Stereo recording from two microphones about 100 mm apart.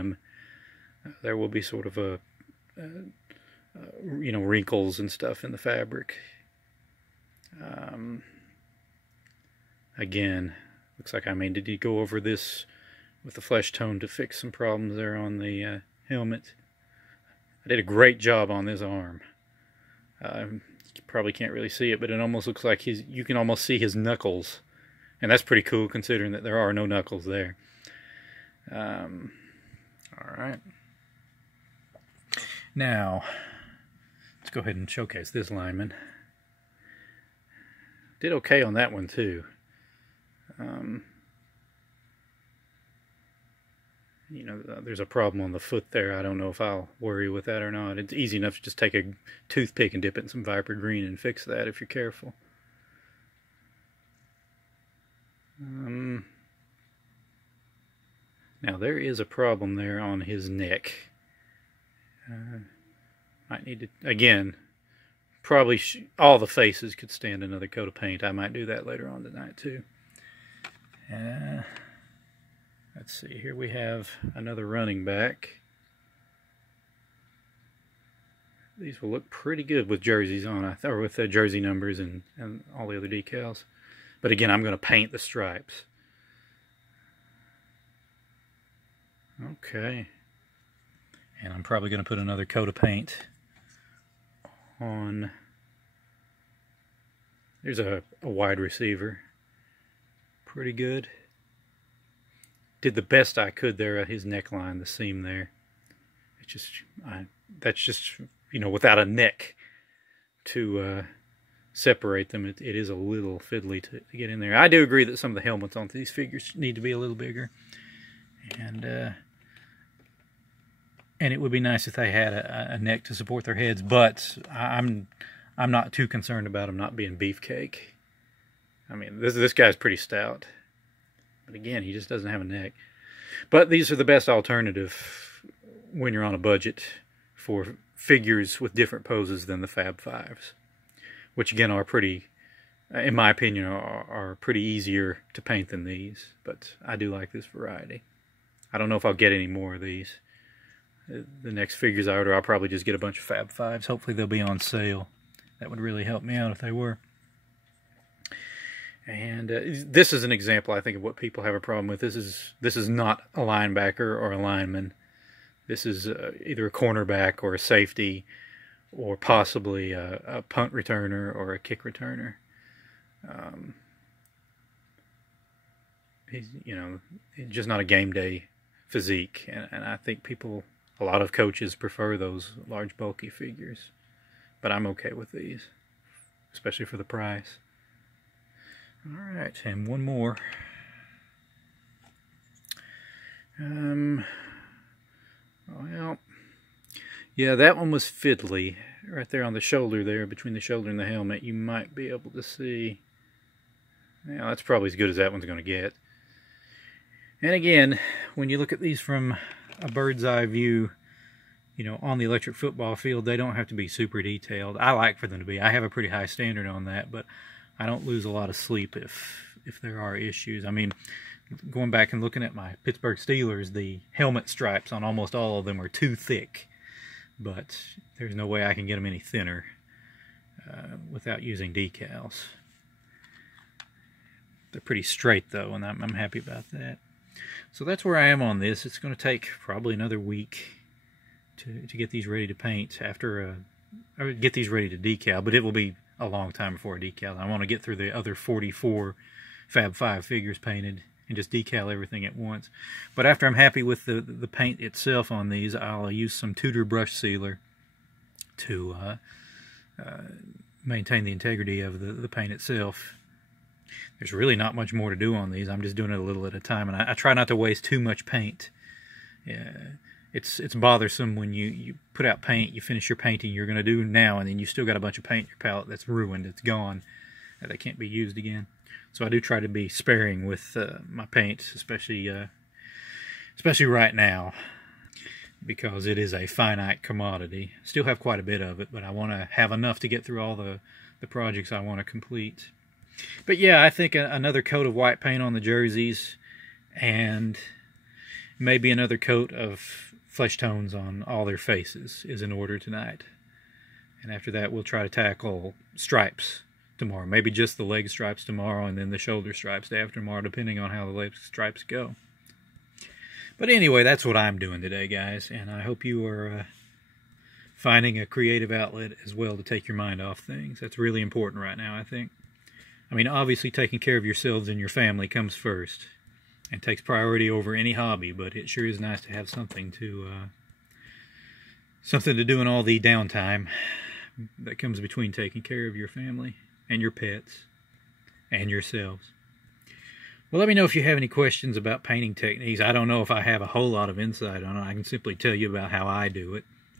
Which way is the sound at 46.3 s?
10° right (ahead or behind).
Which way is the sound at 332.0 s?
20° right (ahead or behind).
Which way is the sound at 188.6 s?
20° right (ahead or behind).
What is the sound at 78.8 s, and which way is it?
Speech, 20° right (ahead or behind).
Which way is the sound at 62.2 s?
Centre (ahead or behind).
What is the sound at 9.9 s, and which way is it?
Speech, 10° right (ahead or behind).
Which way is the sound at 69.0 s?
Centre (ahead or behind).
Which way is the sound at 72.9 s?
25° right (ahead or behind).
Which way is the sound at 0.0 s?
10° right (ahead or behind).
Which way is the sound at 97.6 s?
15° right (ahead or behind).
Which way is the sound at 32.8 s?
20° right (ahead or behind).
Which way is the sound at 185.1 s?
15° right (ahead or behind).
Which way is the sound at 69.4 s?
20° right (ahead or behind).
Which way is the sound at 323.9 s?
20° right (ahead or behind).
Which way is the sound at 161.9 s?
15° right (ahead or behind).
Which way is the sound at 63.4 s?
15° right (ahead or behind).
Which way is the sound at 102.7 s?
15° right (ahead or behind).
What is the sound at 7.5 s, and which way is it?
Speech, 10° right (ahead or behind).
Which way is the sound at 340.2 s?
15° right (ahead or behind).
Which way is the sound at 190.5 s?
20° right (ahead or behind).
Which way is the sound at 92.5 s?
30° right (ahead or behind).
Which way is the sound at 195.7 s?
15° right (ahead or behind).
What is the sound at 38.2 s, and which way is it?
Speech, 15° right (ahead or behind).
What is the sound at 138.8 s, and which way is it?
Speech, 20° right (ahead or behind).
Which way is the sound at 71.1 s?
35° right (ahead or behind).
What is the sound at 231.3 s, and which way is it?
Speech, 15° right (ahead or behind).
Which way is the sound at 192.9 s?
20° right (ahead or behind).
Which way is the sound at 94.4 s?
15° right (ahead or behind).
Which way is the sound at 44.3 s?
10° right (ahead or behind).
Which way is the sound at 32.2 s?
30° right (ahead or behind).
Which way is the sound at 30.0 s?
10° right (ahead or behind).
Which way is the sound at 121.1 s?
10° right (ahead or behind).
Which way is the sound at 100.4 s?
20° right (ahead or behind).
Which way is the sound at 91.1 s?
35° right (ahead or behind).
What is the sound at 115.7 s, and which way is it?
Speech, 25° right (ahead or behind).